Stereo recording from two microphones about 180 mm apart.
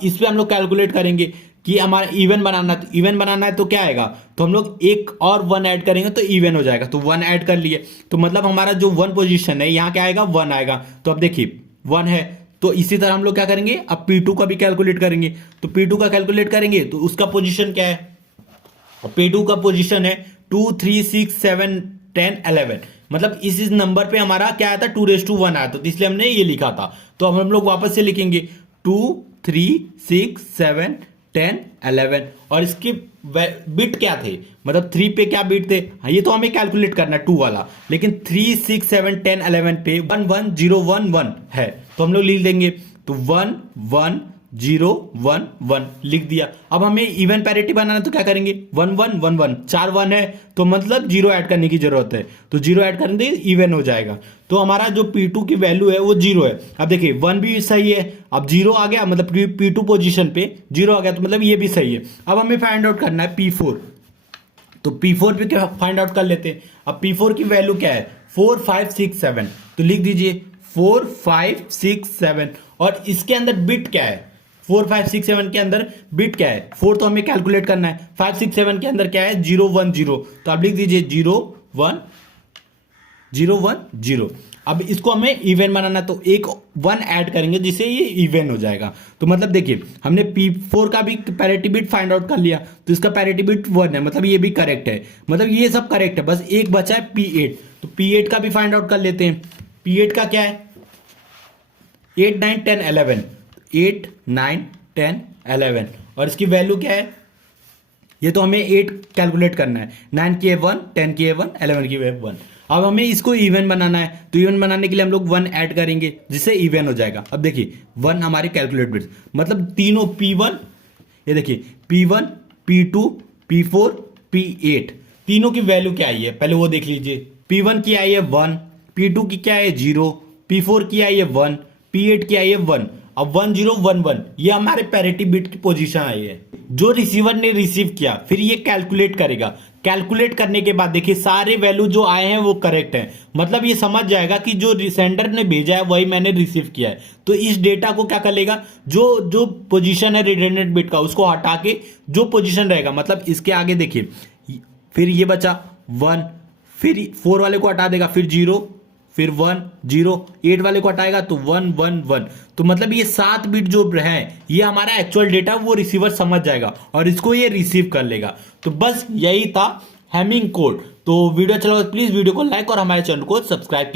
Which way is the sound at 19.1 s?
40° right (ahead or behind).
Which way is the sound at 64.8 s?
70° right (ahead or behind).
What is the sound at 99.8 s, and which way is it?
Speech, 50° right (ahead or behind).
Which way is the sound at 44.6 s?
60° right (ahead or behind).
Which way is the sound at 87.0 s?
55° right (ahead or behind).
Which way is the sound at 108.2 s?
60° right (ahead or behind).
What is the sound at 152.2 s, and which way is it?
A man's voice, 45° right (ahead or behind).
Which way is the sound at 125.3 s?
40° right (ahead or behind).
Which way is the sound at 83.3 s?
65° right (ahead or behind).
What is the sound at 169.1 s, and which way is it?
Speech, 30° right (ahead or behind).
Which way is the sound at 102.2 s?
50° right (ahead or behind).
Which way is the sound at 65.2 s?
60° right (ahead or behind).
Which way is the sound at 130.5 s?
55° right (ahead or behind).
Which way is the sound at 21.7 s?
50° right (ahead or behind).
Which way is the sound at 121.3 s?
60° right (ahead or behind).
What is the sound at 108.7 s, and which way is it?
A man's voice, 60° right (ahead or behind).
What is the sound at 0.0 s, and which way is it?
A man's voice, 35° right (ahead or behind).